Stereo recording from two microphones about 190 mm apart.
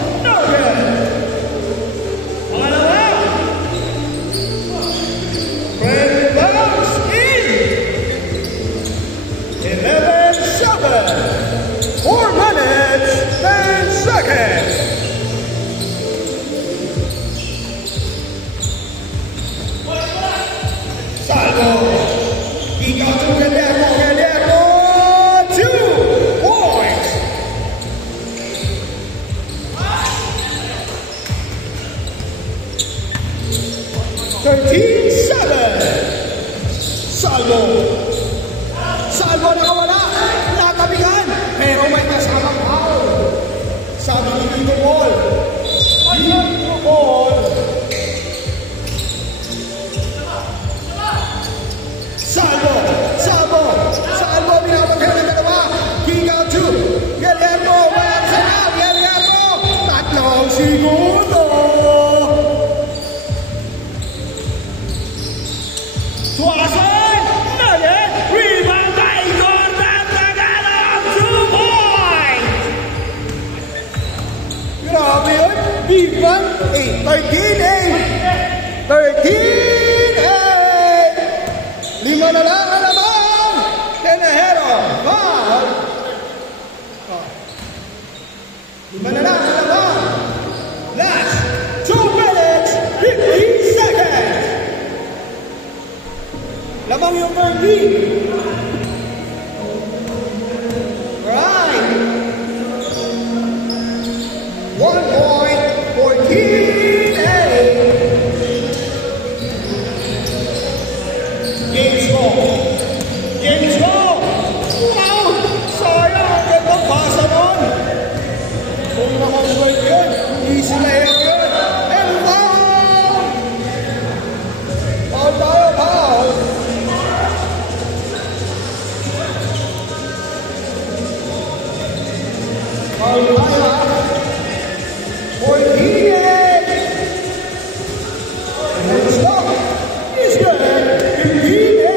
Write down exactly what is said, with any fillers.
thirteen seven. Salvo. Salvo nakawala. Natabihan. Pero may kasamang foul. Sabi ni Dito Ball. Dito Ball. Salvo. Salvo. Salvo. Binabagyan ng dalawa. Kick out to Guillermo. Bayan sa na. Guillermo. Tatlong segundo. Tuwasan! Nugget! Rebound by Jordan Tagalog! Two points! Grabe yun! Even eight. thirteen eight. thirteen eight. Lima na lang ang laban! Tenahero! Foul! Oh. Lima na lang ang laban! Last two minutes, fifteen seconds! Lamang yung thirteen. Right. One point, fourteen eight. Game score. Game score. Wow! Sayang. Ganda pasa nun. Kung nakakwait yun, easy na yun yun. And foul! Foul tayo, foul. fourteen eight. And stop. He's good.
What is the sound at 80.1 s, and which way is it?
Music, 25° right (ahead or behind).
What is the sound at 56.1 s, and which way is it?
Music, 45° right (ahead or behind).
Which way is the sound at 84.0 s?
40° right (ahead or behind).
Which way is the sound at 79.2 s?
20° right (ahead or behind).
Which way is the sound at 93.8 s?
40° right (ahead or behind).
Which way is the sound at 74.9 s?
40° left (ahead or behind).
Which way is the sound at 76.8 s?
15° left (ahead or behind).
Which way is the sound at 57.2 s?
45° right (ahead or behind).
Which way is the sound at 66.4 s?
45° left (ahead or behind).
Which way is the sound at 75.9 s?
30° left (ahead or behind).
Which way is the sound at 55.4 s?
45° right (ahead or behind).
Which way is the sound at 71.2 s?
50° left (ahead or behind).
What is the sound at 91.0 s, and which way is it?
Music, 40° right (ahead or behind).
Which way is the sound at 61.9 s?
45° right (ahead or behind).